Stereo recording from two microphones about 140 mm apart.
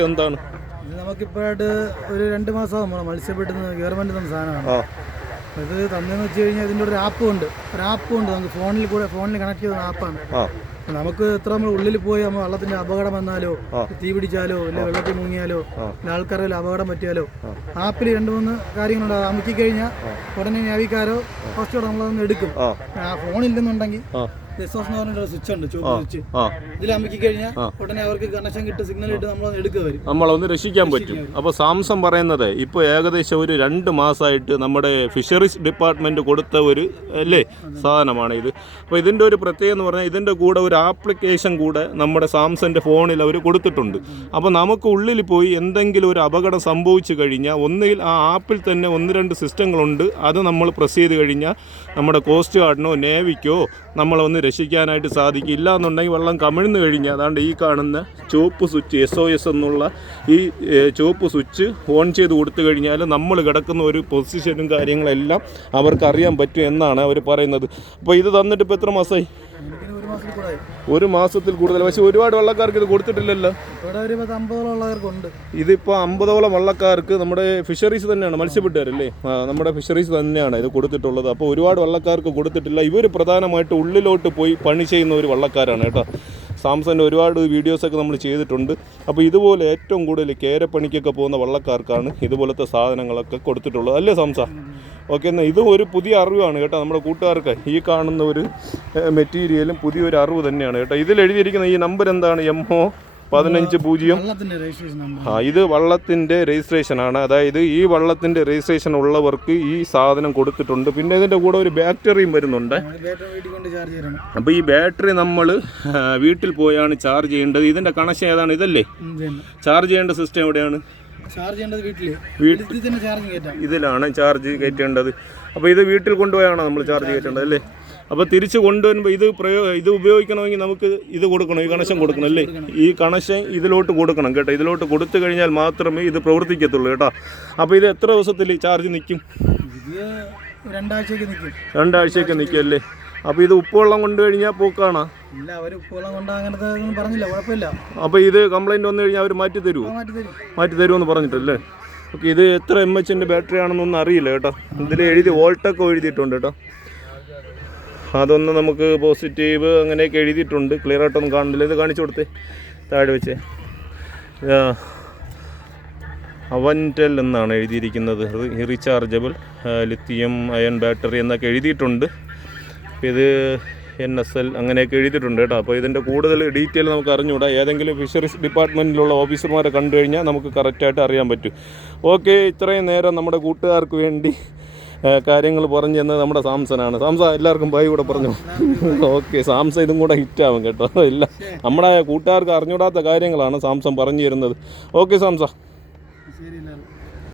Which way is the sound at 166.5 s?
5° right (ahead or behind).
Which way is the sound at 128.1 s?
50° right (ahead or behind).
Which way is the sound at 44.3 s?
50° right (ahead or behind).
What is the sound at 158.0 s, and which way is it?
Speech, 15° right (ahead or behind).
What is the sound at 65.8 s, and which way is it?
Speech, 40° right (ahead or behind).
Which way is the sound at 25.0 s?
55° right (ahead or behind).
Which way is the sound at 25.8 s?
25° right (ahead or behind).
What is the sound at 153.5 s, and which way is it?
Speech, 20° right (ahead or behind).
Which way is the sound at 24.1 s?
35° right (ahead or behind).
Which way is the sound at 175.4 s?
10° right (ahead or behind).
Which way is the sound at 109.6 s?
5° right (ahead or behind).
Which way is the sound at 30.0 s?
35° right (ahead or behind).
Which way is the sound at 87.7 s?
45° right (ahead or behind).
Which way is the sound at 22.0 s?
15° right (ahead or behind).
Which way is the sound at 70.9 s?
30° right (ahead or behind).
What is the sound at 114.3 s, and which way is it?
Speech, 15° right (ahead or behind).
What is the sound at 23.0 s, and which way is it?
Speech, 10° right (ahead or behind).